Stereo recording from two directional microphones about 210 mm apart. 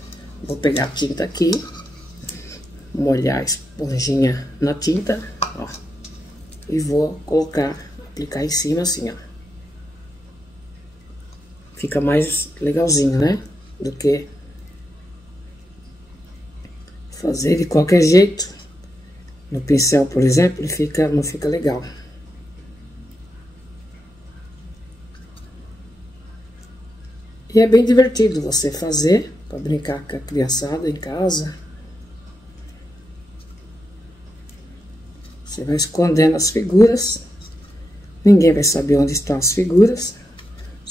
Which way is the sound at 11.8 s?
10° left (ahead or behind).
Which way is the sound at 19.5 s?
15° left (ahead or behind).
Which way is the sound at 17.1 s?
15° left (ahead or behind).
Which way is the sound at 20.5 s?
15° left (ahead or behind).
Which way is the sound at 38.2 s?
15° left (ahead or behind).